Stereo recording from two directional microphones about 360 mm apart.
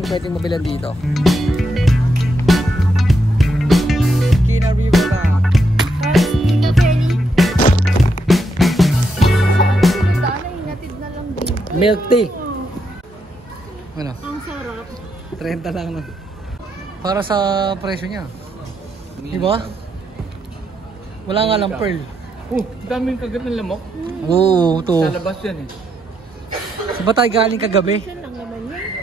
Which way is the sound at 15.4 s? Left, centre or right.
Centre.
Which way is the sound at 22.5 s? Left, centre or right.
Centre.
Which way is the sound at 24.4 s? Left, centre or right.
Centre.